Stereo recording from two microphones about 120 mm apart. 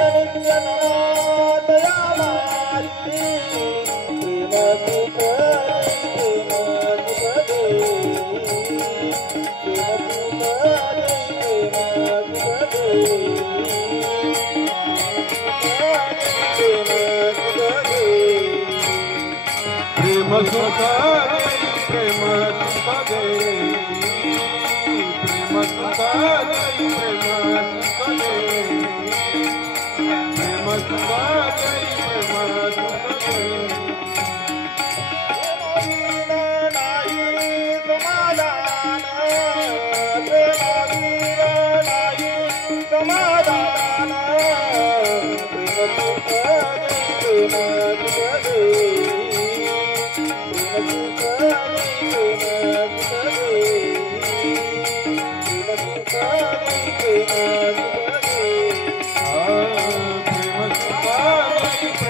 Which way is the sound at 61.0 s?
55° right (ahead or behind).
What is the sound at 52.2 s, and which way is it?
Music, 60° right (ahead or behind).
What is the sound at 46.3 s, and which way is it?
Music, 65° right (ahead or behind).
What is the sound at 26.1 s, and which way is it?
Music, 55° right (ahead or behind).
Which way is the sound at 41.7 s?
60° right (ahead or behind).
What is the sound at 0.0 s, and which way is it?
Music, 45° right (ahead or behind).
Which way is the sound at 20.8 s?
60° right (ahead or behind).